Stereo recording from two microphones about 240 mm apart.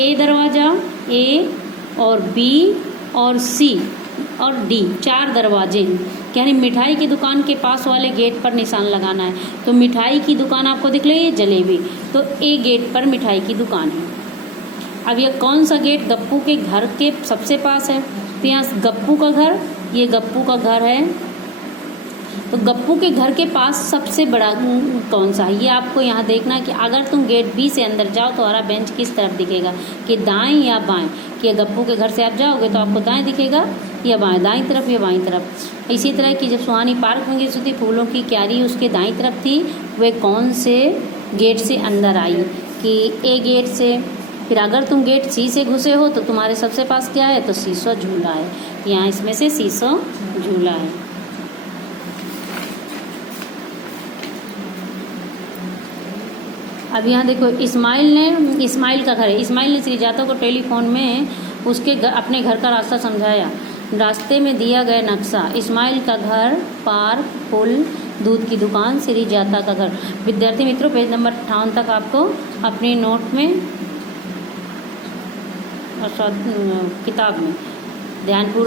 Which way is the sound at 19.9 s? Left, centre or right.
Right.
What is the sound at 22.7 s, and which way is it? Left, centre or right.
A woman's voice, right.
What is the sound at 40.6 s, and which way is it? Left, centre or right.
Speech, right.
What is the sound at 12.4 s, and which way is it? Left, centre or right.
A woman's voice, right.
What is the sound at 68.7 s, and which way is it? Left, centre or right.
A woman's voice, right.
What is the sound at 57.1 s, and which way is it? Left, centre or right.
A woman's voice, right.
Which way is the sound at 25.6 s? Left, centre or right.
Right.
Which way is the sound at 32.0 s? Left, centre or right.
Right.